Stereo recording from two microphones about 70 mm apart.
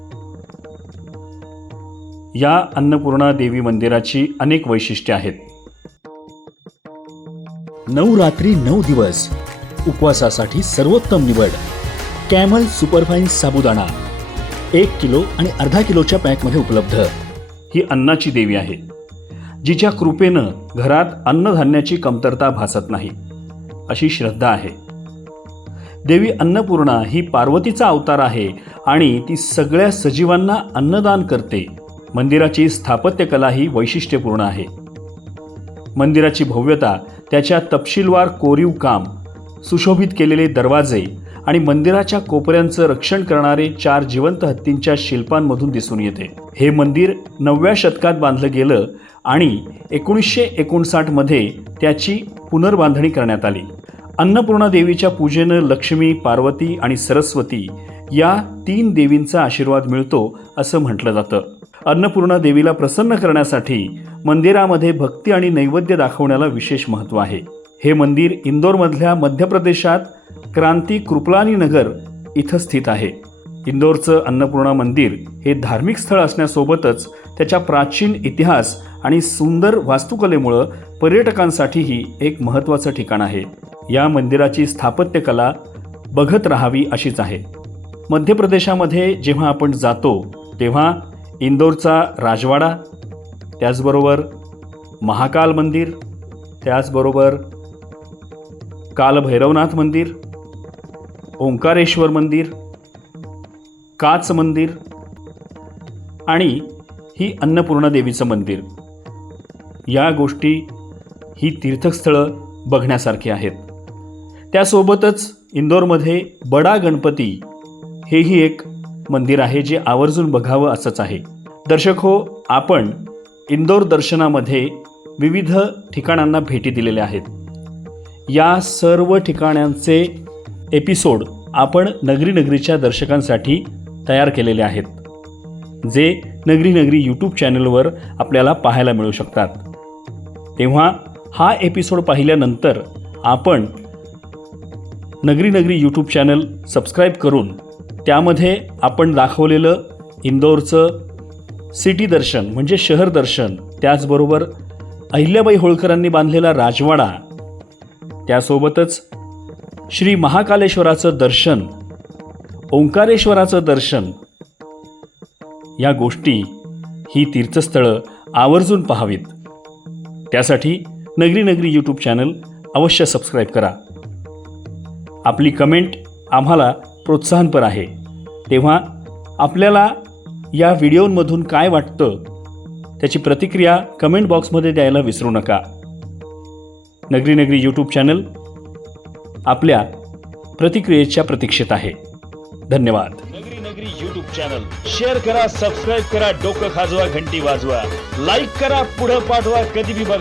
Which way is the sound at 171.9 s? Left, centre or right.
Centre.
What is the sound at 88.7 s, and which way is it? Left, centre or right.
Speech, centre.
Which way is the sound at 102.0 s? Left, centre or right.
Centre.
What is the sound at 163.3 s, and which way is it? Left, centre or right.
Speech, centre.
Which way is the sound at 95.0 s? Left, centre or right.
Centre.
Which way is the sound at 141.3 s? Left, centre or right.
Centre.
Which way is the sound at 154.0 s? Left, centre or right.
Right.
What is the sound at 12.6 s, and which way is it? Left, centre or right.
Speech, left.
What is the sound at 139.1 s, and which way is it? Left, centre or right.
Speech, left.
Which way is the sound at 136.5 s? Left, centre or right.
Centre.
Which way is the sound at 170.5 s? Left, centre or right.
Centre.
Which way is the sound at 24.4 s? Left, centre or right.
Centre.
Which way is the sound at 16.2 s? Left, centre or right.
Left.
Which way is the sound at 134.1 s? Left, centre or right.
Centre.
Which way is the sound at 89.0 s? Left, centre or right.
Centre.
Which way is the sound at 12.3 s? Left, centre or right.
Left.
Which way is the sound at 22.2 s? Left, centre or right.
Centre.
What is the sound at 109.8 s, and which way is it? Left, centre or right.
Speech, centre.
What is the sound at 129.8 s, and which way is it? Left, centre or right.
Speech, centre.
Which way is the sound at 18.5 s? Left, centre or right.
Centre.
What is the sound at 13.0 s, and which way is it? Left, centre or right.
Speech, left.